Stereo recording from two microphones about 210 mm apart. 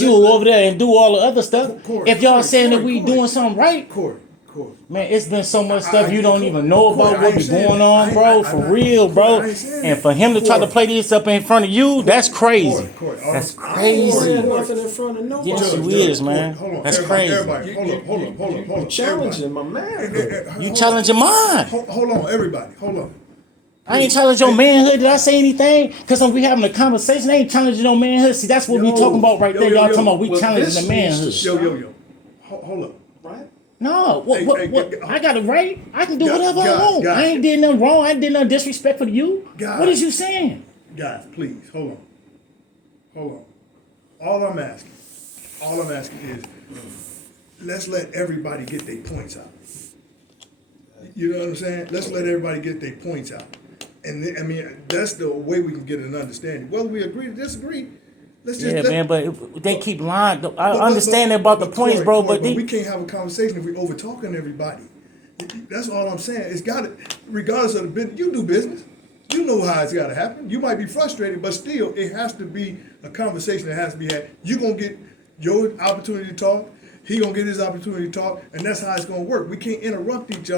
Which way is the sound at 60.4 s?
10° right (ahead or behind).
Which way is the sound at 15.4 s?
25° right (ahead or behind).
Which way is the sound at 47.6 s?
50° left (ahead or behind).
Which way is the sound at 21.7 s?
50° left (ahead or behind).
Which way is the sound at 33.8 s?
40° left (ahead or behind).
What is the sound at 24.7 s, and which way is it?
Speech, 25° left (ahead or behind).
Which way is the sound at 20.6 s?
20° right (ahead or behind).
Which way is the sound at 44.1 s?
50° left (ahead or behind).